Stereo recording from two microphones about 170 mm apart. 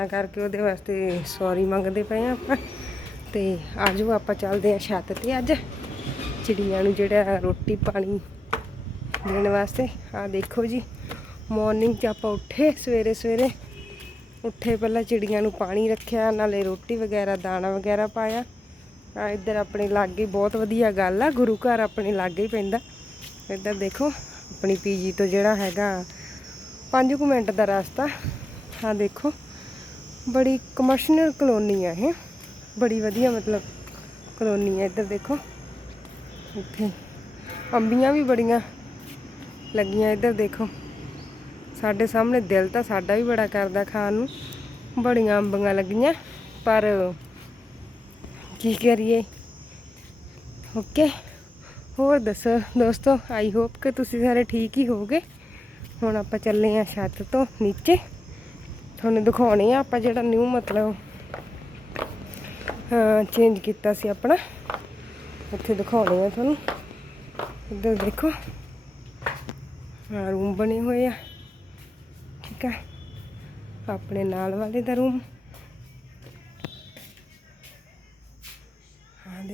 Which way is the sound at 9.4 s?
5° right (ahead or behind).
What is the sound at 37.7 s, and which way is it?
Speech, 5° right (ahead or behind).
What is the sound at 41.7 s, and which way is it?
Speech, 5° left (ahead or behind).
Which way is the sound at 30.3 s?
20° right (ahead or behind).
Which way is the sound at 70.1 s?
Centre (ahead or behind).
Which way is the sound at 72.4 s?
10° right (ahead or behind).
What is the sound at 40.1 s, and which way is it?
Speech, 5° left (ahead or behind).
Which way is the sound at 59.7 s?
5° right (ahead or behind).